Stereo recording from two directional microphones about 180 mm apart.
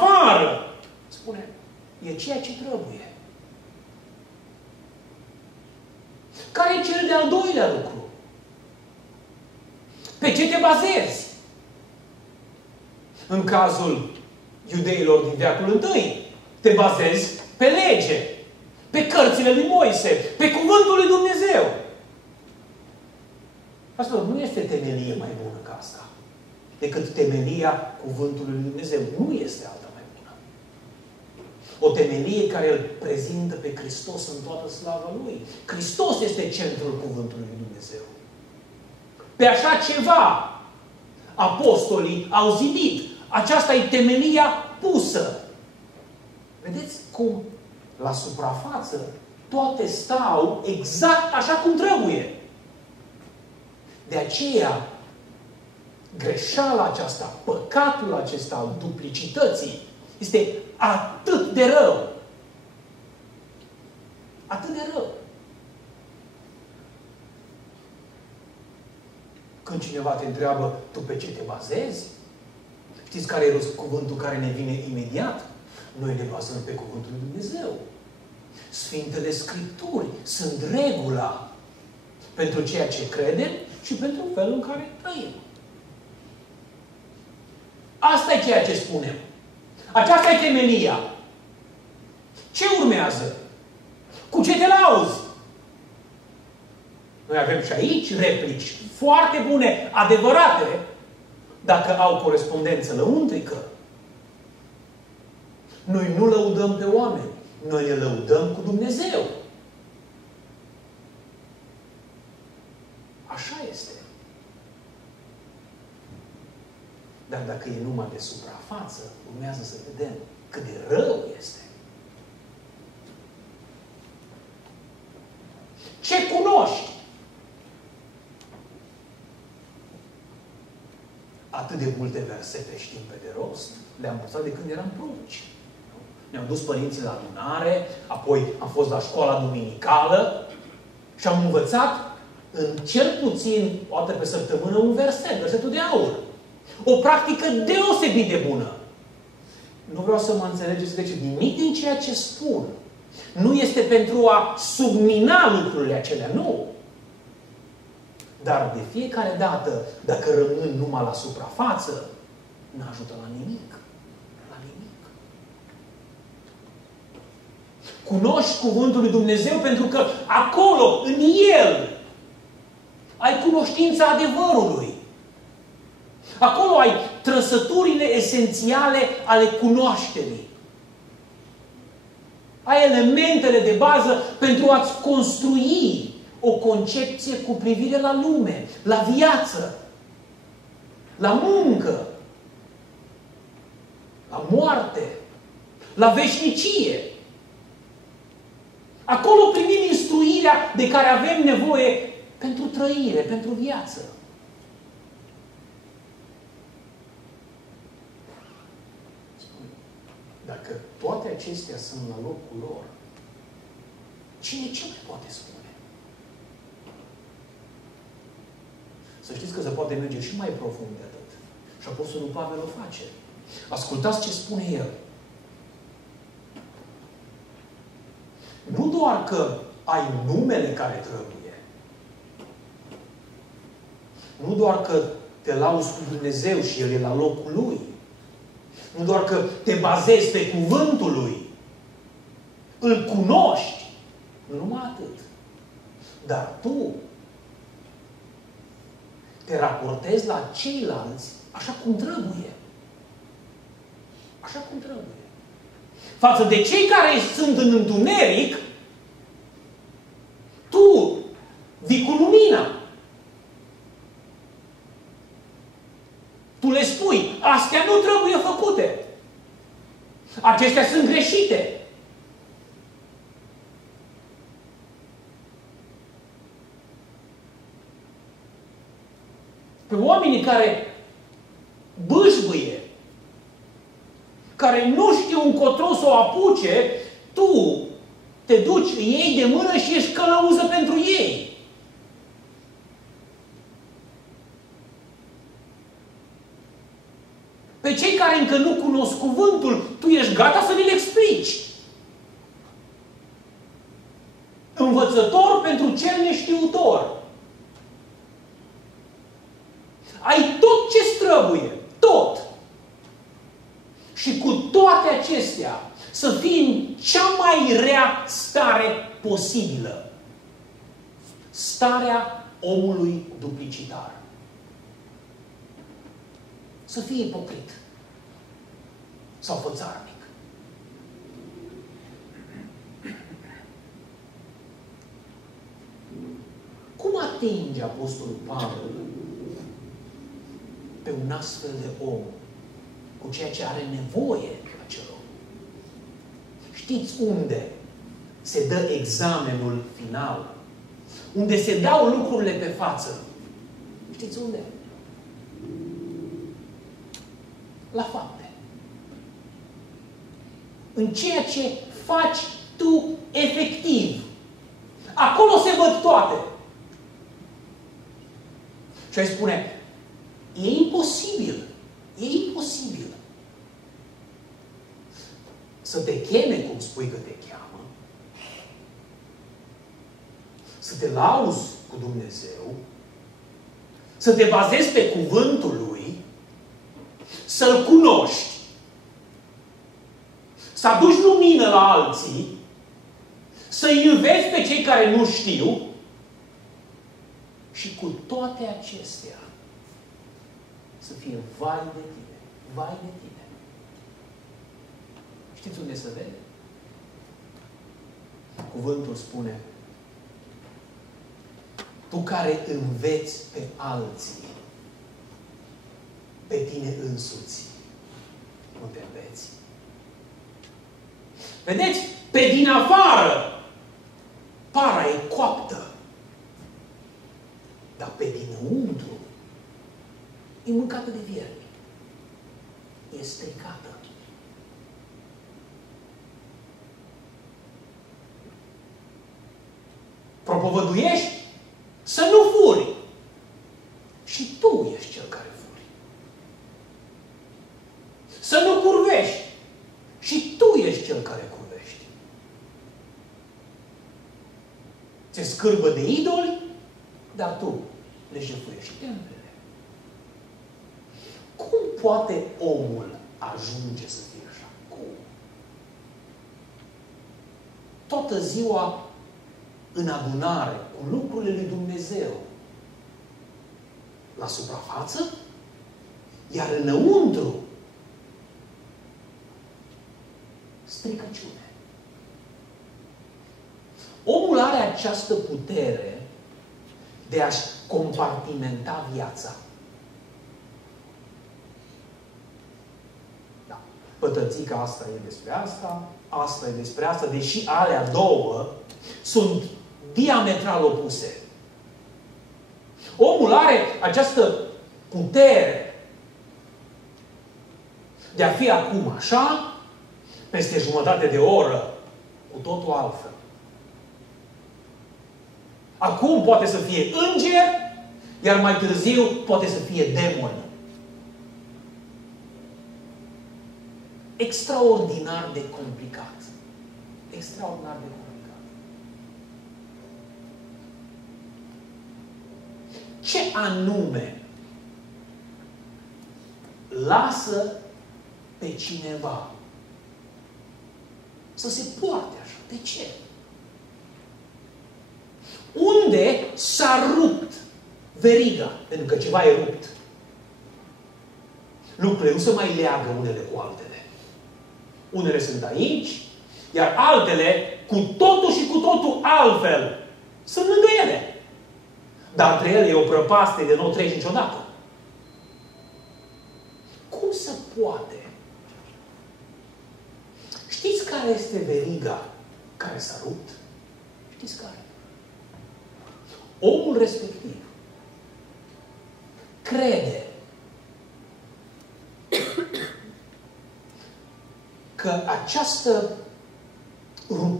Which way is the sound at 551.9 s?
15° left (ahead or behind).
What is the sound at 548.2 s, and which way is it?
A man's voice, 15° left (ahead or behind).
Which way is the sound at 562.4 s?
20° left (ahead or behind).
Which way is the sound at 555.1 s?
20° left (ahead or behind).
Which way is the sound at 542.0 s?
20° left (ahead or behind).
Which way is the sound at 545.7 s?
20° left (ahead or behind).